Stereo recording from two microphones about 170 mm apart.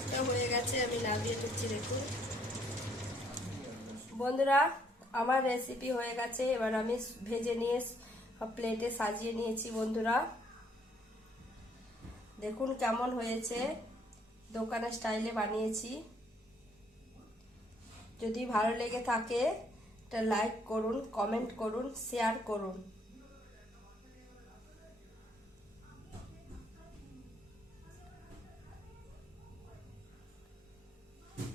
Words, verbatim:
হয়ে গেছে, আমি নামিয়ে তুলছি। দেখুন বন্ধুরা, আমার রেসিপি হয়ে গেছে। এবার আমি ভেজে নিয়ে প্লেটে সাজিয়ে নিয়েছি। বন্ধুরা দেখুন কেমন হয়েছে, দোকানের স্টাইলে বানিয়েছি। যদি ভালো লেগে থাকে তা লাইক করুন, কমেন্ট করুন, শেয়ার করুন।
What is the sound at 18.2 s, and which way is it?
A woman's voice, centre (ahead or behind).